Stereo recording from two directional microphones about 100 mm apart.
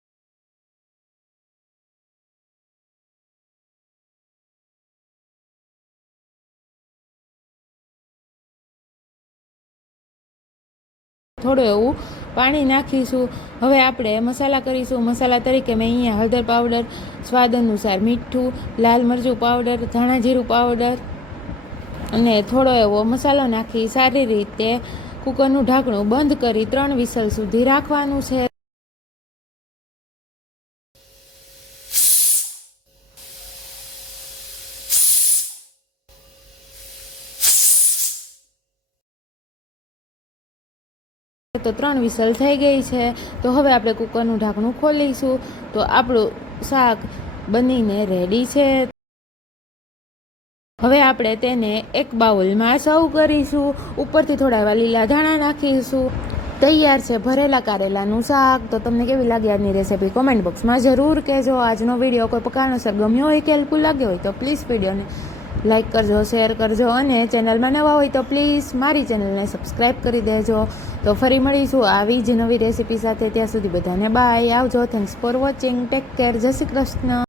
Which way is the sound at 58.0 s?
35° left (ahead or behind).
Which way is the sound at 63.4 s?
35° left (ahead or behind).